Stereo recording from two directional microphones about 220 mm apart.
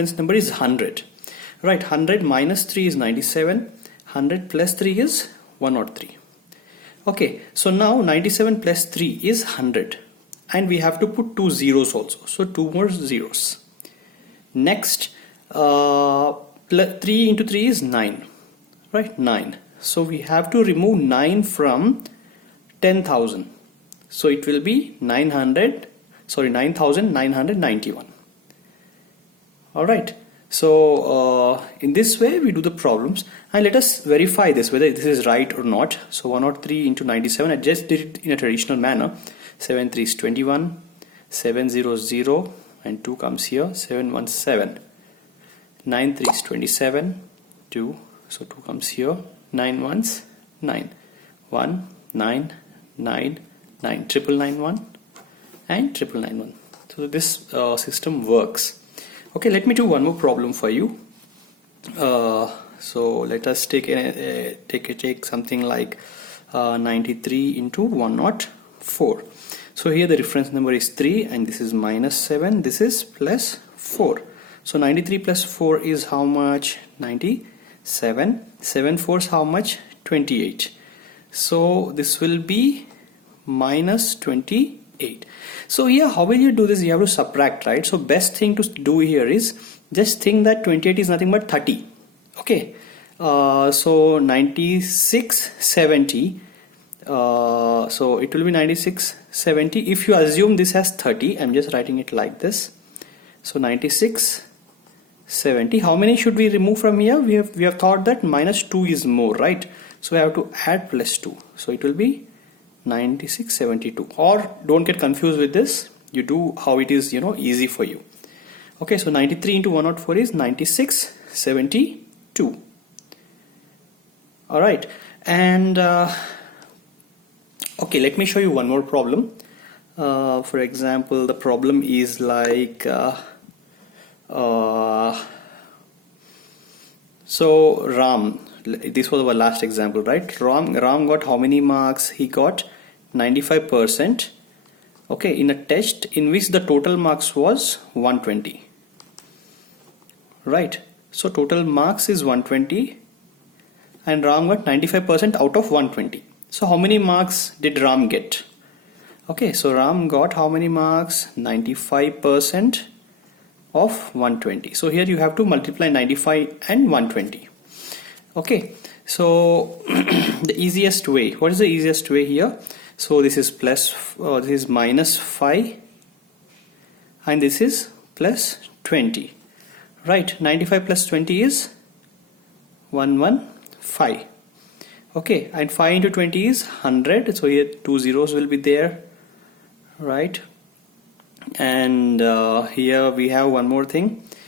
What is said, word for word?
number is one hundred. Right, one hundred minus three is ninety-seven. one hundred plus three is one hundred three. Okay, so now ninety-seven plus three is one hundred. And we have to put two zeros also. So two more zeros. Next, uh, three into three is nine. Right, nine. So we have to remove nine from ten thousand. So it will be nine hundred, sorry, nine thousand nine hundred ninety-one. Alright. So uh, in this way we do the problems, and let us verify this whether this is right or not. So one hundred three into ninety-seven, I just did it in a traditional manner. seven three is twenty-one, seven zero zero, and two comes here, seven one seven. nine three is twenty-seven, two, so two comes here, nine ones, nine, one, nine, nine, nine, triple nine one, and triple nine one. So this uh, system works. Okay, let me do one more problem for you. Uh, so let us take a, a take a take something like uh, ninety-three into one hundred four. So here the reference number is three, and this is minus seven, this is plus four. So ninety-three plus four is how much? ninety-seven. seven fours how much? twenty-eight. So this will be minus twenty-eight. So here, how will you do this? You have to subtract, right? So best thing to do here is just think that twenty-eight is nothing but thirty. Okay, uh, so ninety-six seventy, uh, so it will be ninety-six seventy. If you assume this has thirty, I'm just writing it like this. So ninety-six seventy. How many should we remove from here? We have we have thought that minus two is more, right? So we have to add plus two. So it will be ninety-six seventy-two. Or don't get confused with this. You do how it is, you know, easy for you. Okay, so ninety-three into one hundred four is ninety-six seventy-two. All right, and uh, okay, let me show you one more problem. Uh, for example, the problem is like uh, uh, so Ram. This was our last example, right? Ram, Ram got how many marks? He got ninety-five percent. Okay, in a test in which the total marks was one hundred twenty. Right. So total marks is one hundred twenty, and Ram got ninety-five percent out of one hundred twenty. So how many marks did Ram get? Okay, so Ram got how many marks? ninety-five percent of one hundred twenty. So here you have to multiply ninety-five and one hundred twenty. Okay, so the easiest way, what is the easiest way here? So this is plus, uh, this is minus five, and this is plus twenty, right? ninety-five plus twenty is one hundred fifteen. Okay, and five into twenty is one hundred, so here two zeros will be there, right? And uh, here we have one more thing.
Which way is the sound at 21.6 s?
40° left (ahead or behind).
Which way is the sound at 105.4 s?
40° left (ahead or behind).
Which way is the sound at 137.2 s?
40° left (ahead or behind).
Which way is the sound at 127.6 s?
45° left (ahead or behind).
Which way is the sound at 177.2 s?
40° left (ahead or behind).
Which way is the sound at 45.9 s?
40° left (ahead or behind).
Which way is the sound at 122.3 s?
40° left (ahead or behind).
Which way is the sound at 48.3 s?
40° left (ahead or behind).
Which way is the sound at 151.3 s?
45° left (ahead or behind).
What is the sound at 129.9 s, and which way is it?
Speech, 45° left (ahead or behind).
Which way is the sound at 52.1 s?
40° left (ahead or behind).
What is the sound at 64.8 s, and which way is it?
Speech, 40° left (ahead or behind).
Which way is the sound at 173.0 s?
45° left (ahead or behind).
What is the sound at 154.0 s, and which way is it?
Speech, 45° left (ahead or behind).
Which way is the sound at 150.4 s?
45° left (ahead or behind).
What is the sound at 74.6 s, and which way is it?
Speech, 40° left (ahead or behind).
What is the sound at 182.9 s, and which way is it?
Speech, 45° left (ahead or behind).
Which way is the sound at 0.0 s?
40° left (ahead or behind).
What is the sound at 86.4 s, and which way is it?
Speech, 40° left (ahead or behind).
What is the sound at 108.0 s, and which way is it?
Speech, 40° left (ahead or behind).